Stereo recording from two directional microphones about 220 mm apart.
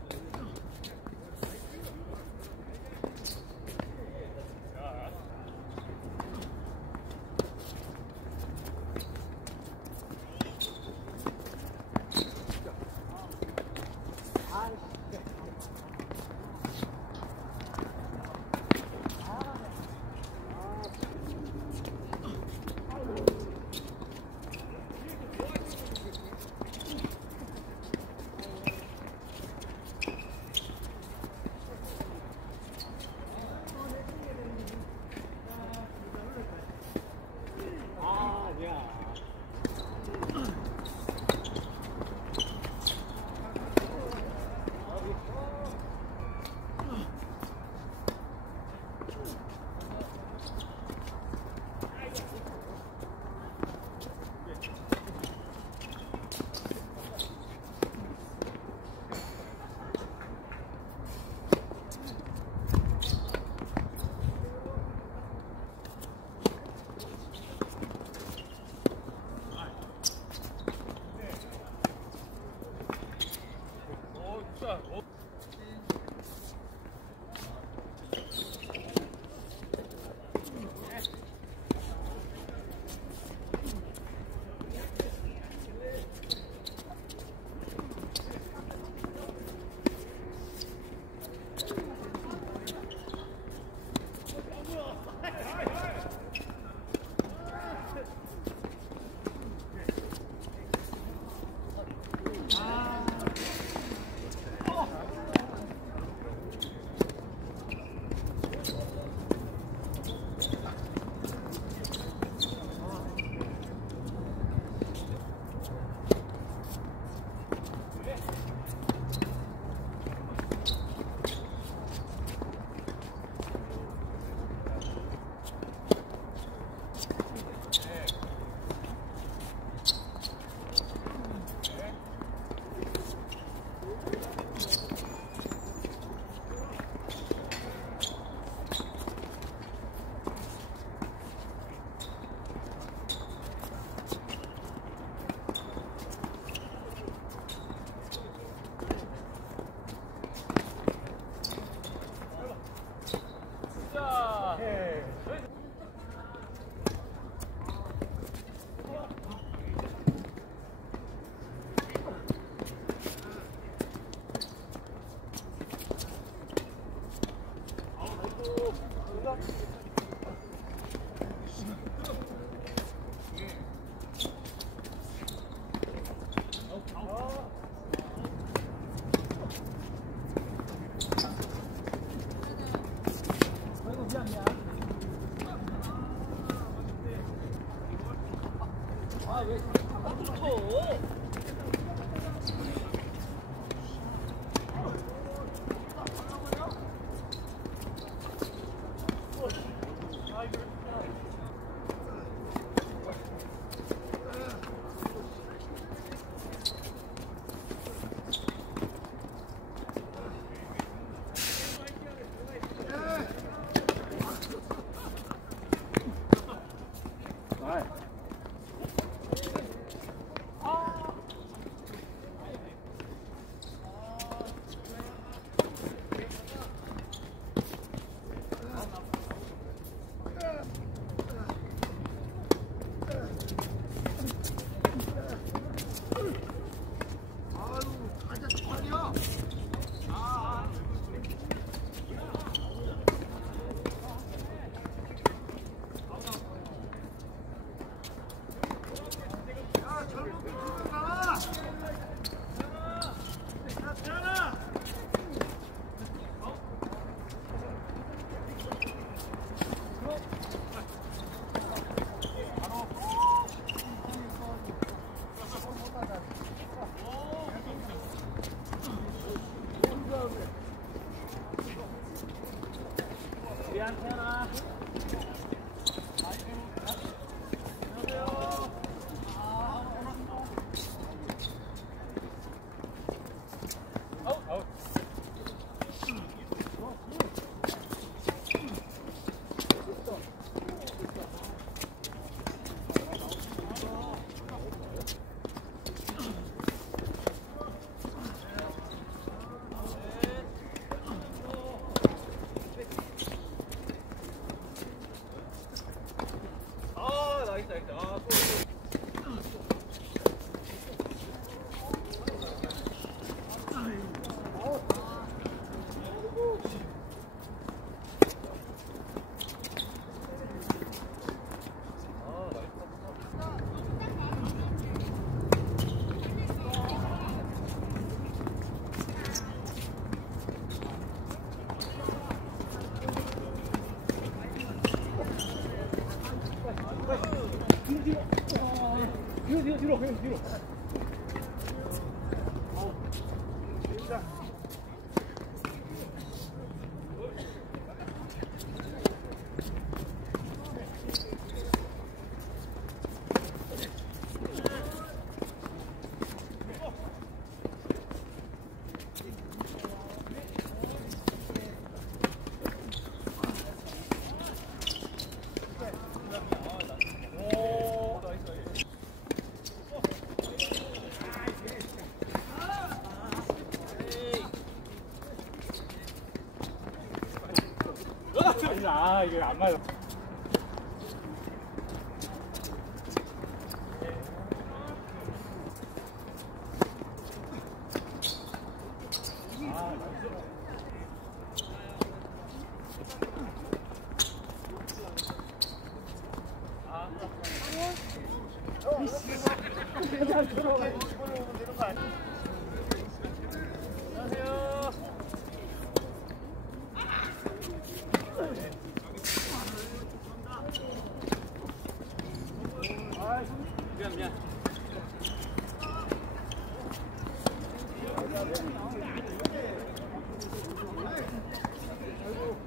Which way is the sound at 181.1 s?
15° right (ahead or behind).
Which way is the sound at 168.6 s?
Centre (ahead or behind).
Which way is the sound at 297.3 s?
20° right (ahead or behind).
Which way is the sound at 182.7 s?
Centre (ahead or behind).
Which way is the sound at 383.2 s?
5° right (ahead or behind).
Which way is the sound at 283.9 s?
15° left (ahead or behind).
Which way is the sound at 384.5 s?
50° left (ahead or behind).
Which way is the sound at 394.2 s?
15° left (ahead or behind).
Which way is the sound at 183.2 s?
Centre (ahead or behind).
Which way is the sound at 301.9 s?
25° left (ahead or behind).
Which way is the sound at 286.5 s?
35° left (ahead or behind).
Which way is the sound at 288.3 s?
10° right (ahead or behind).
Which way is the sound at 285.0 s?
10° right (ahead or behind).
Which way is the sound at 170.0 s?
10° right (ahead or behind).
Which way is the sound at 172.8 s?
30° right (ahead or behind).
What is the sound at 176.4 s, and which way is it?
Basketball bounce, 5° right (ahead or behind).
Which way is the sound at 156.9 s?
10° right (ahead or behind).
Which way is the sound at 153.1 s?
10° right (ahead or behind).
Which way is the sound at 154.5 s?
10° right (ahead or behind).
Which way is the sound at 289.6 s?
20° left (ahead or behind).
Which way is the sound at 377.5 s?
5° left (ahead or behind).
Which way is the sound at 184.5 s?
Centre (ahead or behind).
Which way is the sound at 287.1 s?
20° left (ahead or behind).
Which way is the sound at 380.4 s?
55° left (ahead or behind).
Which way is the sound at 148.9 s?
10° right (ahead or behind).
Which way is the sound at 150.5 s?
5° right (ahead or behind).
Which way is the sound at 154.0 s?
Centre (ahead or behind).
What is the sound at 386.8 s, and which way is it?
Walk, 15° right (ahead or behind).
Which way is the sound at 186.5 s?
5° right (ahead or behind).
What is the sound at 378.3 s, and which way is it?
Speech, 25° left (ahead or behind).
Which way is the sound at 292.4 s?
15° right (ahead or behind).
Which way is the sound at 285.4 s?
5° left (ahead or behind).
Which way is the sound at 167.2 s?
20° left (ahead or behind).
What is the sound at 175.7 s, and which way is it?
Walk, 20° right (ahead or behind).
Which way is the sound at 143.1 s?
10° right (ahead or behind).